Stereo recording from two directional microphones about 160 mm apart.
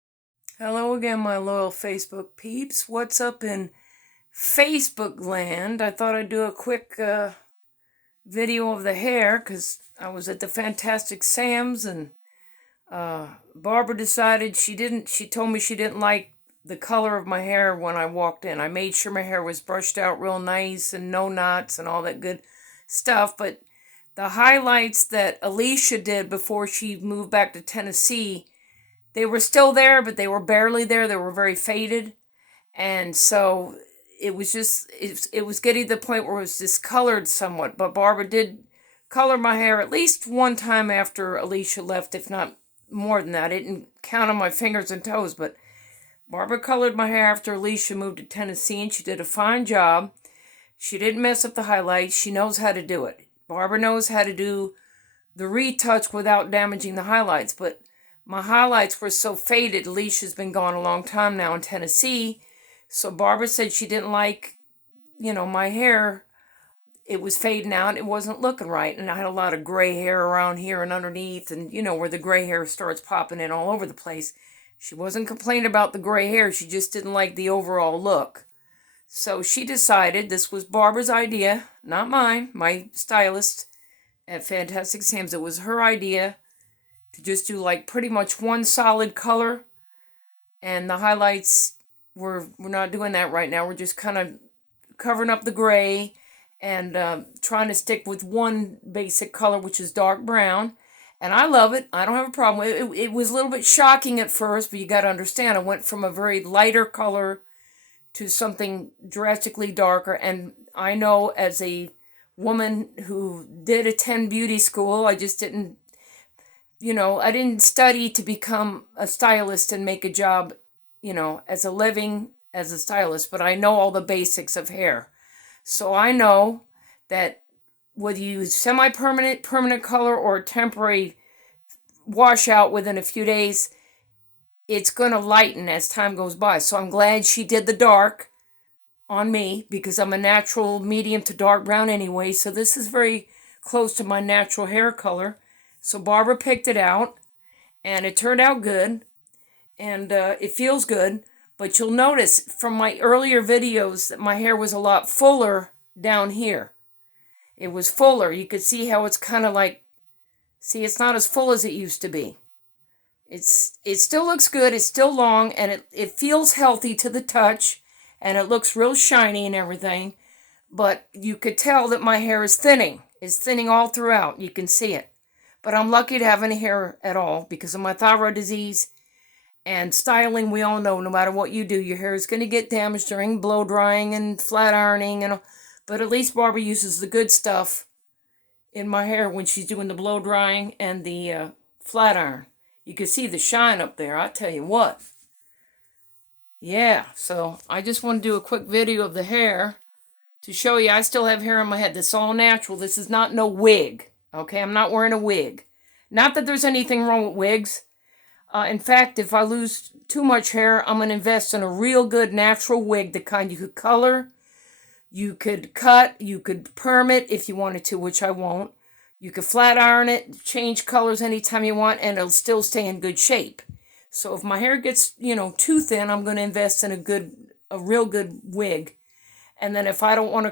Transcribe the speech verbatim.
Hello again, my loyal Facebook peeps. What's up in Facebook land? I thought I'd do a quick uh, video of the hair because I was at the Fantastic Sam's and uh, Barbara decided she didn't, she told me she didn't like the color of my hair when I walked in. I made sure my hair was brushed out real nice and no knots and all that good stuff, but the highlights that Alicia did before she moved back to Tennessee, they were still there, but they were barely there. They were very faded. And so it was just, it, it was getting to the point where it was discolored somewhat. But Barbara did color my hair at least one time after Alicia left, if not more than that. I didn't count on my fingers and toes, but Barbara colored my hair after Alicia moved to Tennessee, and she did a fine job. She didn't mess up the highlights. She knows how to do it. Barbara knows how to do the retouch without damaging the highlights, but my highlights were so faded. Alicia's been gone a long time now in Tennessee. So Barbara said she didn't like, you know, my hair. It was fading out. It wasn't looking right. And I had a lot of gray hair around here and underneath. And, you know, where the gray hair starts popping in all over the place. She wasn't complaining about the gray hair. She just didn't like the overall look. So she decided, this was Barbara's idea, not mine, my stylist at Fantastic Sam's. It was her idea to just do like pretty much one solid color, and the highlights, we're, we're not doing that right now. We're just kind of covering up the gray and uh, trying to stick with one basic color, which is dark brown. And I love it. I don't have a problem with it. It, it was a little bit shocking at first, but you got to understand, I went from a very lighter color to something drastically darker. And I know as a woman who did attend beauty school, I just didn't, you know, I didn't study to become a stylist and make a job, you know, as a living as a stylist, but I know all the basics of hair. So I know that whether you use semi-permanent, permanent color, or temporary washout within a few days, it's going to lighten as time goes by. So I'm glad she did the dark on me because I'm a natural medium to dark brown anyway. So this is very close to my natural hair color. So Barbara picked it out, and it turned out good, and uh, it feels good. But you'll notice from my earlier videos that my hair was a lot fuller down here. It was fuller. You could see how it's kind of like, see, it's not as full as it used to be. It's It still looks good. It's still long, and it, it feels healthy to the touch, and it looks real shiny and everything. But you could tell that my hair is thinning. It's thinning all throughout. You can see it. But I'm lucky to have any hair at all because of my thyroid disease. And styling, we all know, no matter what you do, your hair is going to get damaged during blow drying and flat ironing. And But at least Barbara uses the good stuff in my hair when she's doing the blow drying and the uh, flat iron. You can see the shine up there, I tell you what. Yeah, so I just want to do a quick video of the hair to show you I still have hair on my head. This is all natural. This is not no wig. Okay, I'm not wearing a wig. Not that there's anything wrong with wigs. Uh, in fact, if I lose too much hair, I'm going to invest in a real good natural wig, the kind you could color, you could cut, you could perm it if you wanted to, which I won't. You could flat iron it, change colors anytime you want, and it'll still stay in good shape. So if my hair gets, you know, too thin, I'm going to invest in a good, a real good wig. And then if I don't want to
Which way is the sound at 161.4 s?
30° left (ahead or behind).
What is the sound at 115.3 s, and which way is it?
Speech, 30° left (ahead or behind).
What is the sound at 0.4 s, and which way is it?
Speech, 15° left (ahead or behind).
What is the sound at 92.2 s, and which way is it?
Speech, 25° left (ahead or behind).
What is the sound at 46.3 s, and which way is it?
Speech, 25° left (ahead or behind).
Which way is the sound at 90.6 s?
25° left (ahead or behind).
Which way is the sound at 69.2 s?
25° left (ahead or behind).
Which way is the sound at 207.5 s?
30° left (ahead or behind).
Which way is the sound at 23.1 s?
25° left (ahead or behind).